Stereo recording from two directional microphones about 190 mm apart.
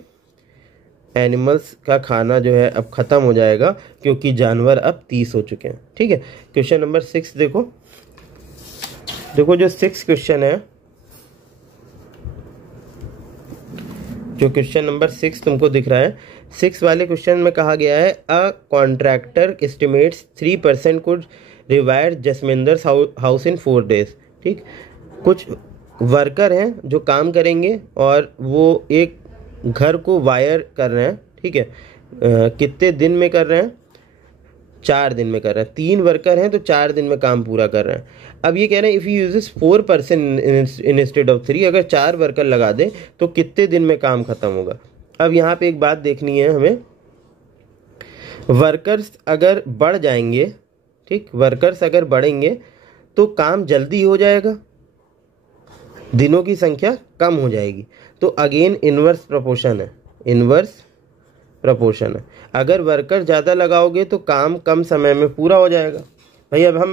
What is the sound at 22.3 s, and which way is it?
Speech, 30° right (ahead or behind).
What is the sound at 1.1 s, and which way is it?
Speech, 20° right (ahead or behind).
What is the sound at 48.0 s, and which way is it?
Speech, 20° right (ahead or behind).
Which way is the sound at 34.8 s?
30° right (ahead or behind).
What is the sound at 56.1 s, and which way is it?
A man's voice, 20° right (ahead or behind).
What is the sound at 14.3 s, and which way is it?
Speech, 25° right (ahead or behind).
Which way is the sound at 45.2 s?
25° right (ahead or behind).